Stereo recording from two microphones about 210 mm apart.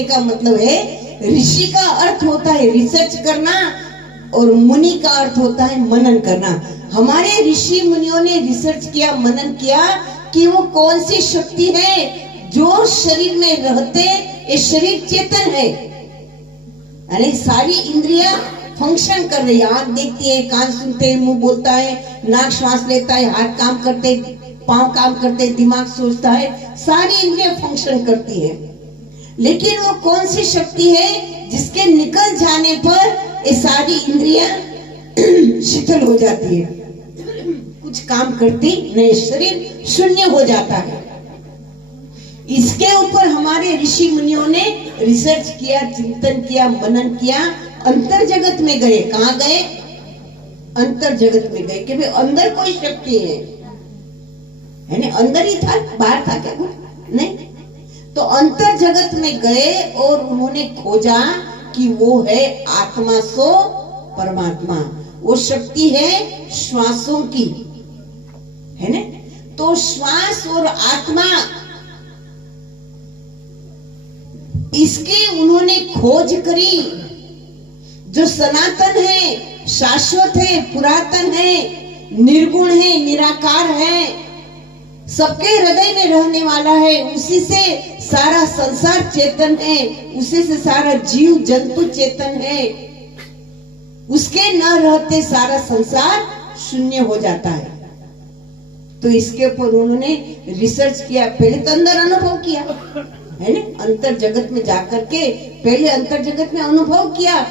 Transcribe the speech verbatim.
का मतलब है, ऋषि का अर्थ होता है रिसर्च करना और मुनि का अर्थ होता है मनन करना। हमारे ऋषि मुनियों ने रिसर्च किया, मनन किया कि वो कौन सी शक्ति है जो शरीर में रहते, ये शरीर चेतन है, अरे सारी इंद्रियां फंक्शन कर रही है, आंख देखती है, कान सुनते हैं, मुंह बोलता है, नाक श्वास लेता है, हाथ काम करते, पांव काम करते, दिमाग सोचता है, सारी इंद्रियां फंक्शन करती है। लेकिन वो कौन सी शक्ति है जिसके निकल जाने पर ये सारी इंद्रियां शिथिल हो जाती है, कुछ काम करती नहीं, शरीर शून्य हो जाता है। इसके ऊपर हमारे ऋषि मुनियों ने रिसर्च किया, चिंतन किया, मनन किया, अंतर जगत में गए। कहाँ गए? अंतर जगत में गए कि भाई अंदर कोई शक्ति है, है ना? अंदर ही था, बाहर था क्या? नहीं। तो अंतर जगत में गए और उन्होंने खोजा कि वो है आत्मा सो परमात्मा, वो शक्ति है श्वासों की, है ना? तो श्वास और आत्मा, इसकी उन्होंने खोज करी। जो सनातन है, शाश्वत है, पुरातन है, निर्गुण है, निराकार है, सबके हृदय में रहने वाला है, उसी से सारा संसार चेतन है, उसी से सारा जीव जंतु चेतन है, उसके न रहते सारा संसार शून्य हो जाता है। तो इसके ऊपर उन्होंने रिसर्च किया, पहले तो अंदर अनुभव किया, है ना? अंतर जगत में जाकर के पहले अंतर जगत में अनुभव किया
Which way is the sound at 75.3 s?
40° right (ahead or behind).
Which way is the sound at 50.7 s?
40° right (ahead or behind).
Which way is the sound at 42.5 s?
40° right (ahead or behind).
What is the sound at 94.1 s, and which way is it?
A woman's voice, 40° right (ahead or behind).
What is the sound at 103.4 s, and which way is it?
Speech, 40° right (ahead or behind).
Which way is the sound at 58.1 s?
40° right (ahead or behind).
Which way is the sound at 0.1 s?
40° right (ahead or behind).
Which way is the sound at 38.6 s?
40° right (ahead or behind).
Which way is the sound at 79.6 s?
40° right (ahead or behind).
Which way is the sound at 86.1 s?
40° right (ahead or behind).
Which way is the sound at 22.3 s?
40° right (ahead or behind).